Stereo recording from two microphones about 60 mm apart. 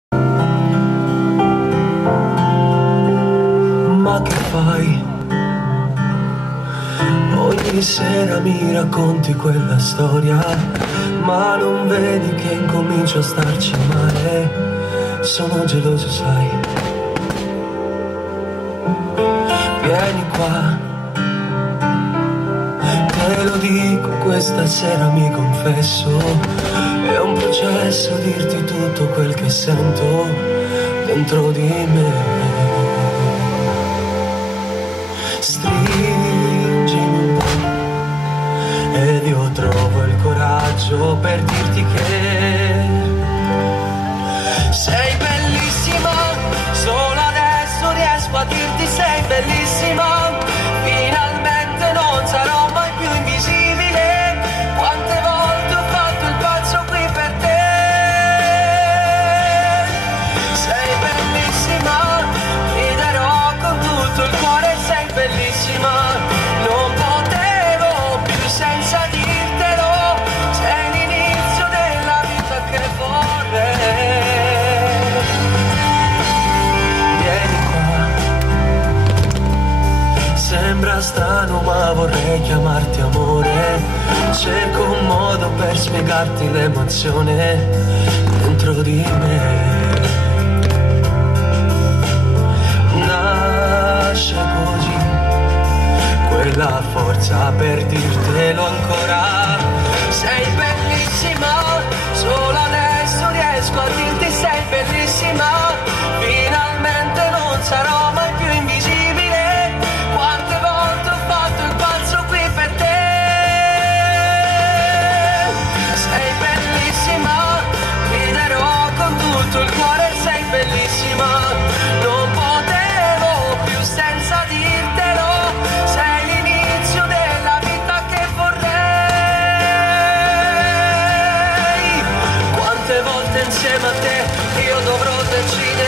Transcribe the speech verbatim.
Ma che fai? Ogni sera mi racconti quella storia, ma non vedi che incomincio a starci male. Sono geloso, sai. Vieni qua, te lo dico, questa sera mi confesso. È un processo dirti tutto quel che sento dentro di me. Stringimi un po' ed io trovo il coraggio per dirti che sei bellissima. Solo adesso riesco a dirti sei bellissima. Finalmente non sarò mai più invisibile. Quante volte ho fatto il pazzo qui per te. Sei bellissima, riderò con tutto il cuore. Sei bellissima, non potevo più senza dirtelo. Sei l'inizio della vita che vorrei. Sembra strano ma vorrei chiamarti amore. Cerco un modo per spiegarti l'emozione dentro di me. Nasce così quella forza per dirtelo ancora. Sei bellissima, solo adesso riesco a dirti sei bellissima. Finalmente non sarò mai più invisibile. Quante volte ho fatto il pazzo qui per te. Sei bellissima, riderò con tutto il cuore. Sei bellissima, non potevo più senza dirtelo. Sei l'inizio della vita che vorrei. Quante volte insieme a te io dovrò decidere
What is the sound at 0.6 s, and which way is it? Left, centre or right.
Music, right.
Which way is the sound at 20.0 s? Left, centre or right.
Centre.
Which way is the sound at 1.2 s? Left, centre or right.
Centre.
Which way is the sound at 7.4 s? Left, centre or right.
Centre.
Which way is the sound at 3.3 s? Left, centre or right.
Centre.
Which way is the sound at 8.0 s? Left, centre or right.
Right.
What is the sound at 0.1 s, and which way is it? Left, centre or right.
Music, centre.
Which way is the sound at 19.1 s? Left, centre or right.
Right.